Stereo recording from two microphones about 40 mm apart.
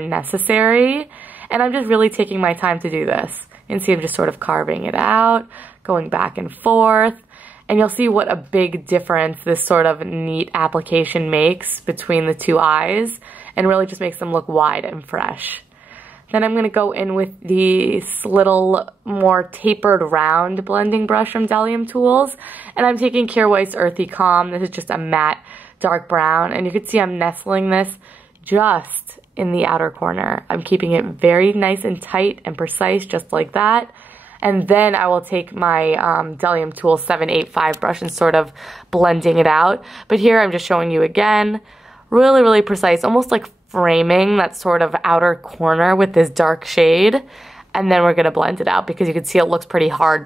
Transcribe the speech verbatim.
necessary. And I'm just really taking my time to do this. And see, I'm just sort of carving it out, going back and forth. And you'll see what a big difference this sort of neat application makes between the two eyes and really just makes them look wide and fresh. Then I'm going to go in with this little more tapered round blending brush from Delium Tools. And I'm taking Kjaer Weis Earthy Calm. This is just a matte dark brown. And you can see I'm nestling this just in the outer corner. I'm keeping it very nice and tight and precise, just like that. And then I will take my um, Delium Tools seven eight five brush and sort of blending it out. But here I'm just showing you again, really, really precise, almost like framing that sort of outer corner with this dark shade. And then we're going to blend it out because you can see it looks pretty hard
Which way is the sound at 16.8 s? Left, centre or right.
Right.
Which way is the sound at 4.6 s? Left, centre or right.
Right.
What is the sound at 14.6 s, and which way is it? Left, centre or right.
A woman's voice, right.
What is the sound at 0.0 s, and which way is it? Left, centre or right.
A woman's voice, right.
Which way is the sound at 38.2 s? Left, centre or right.
Centre.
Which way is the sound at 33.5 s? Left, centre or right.
Right.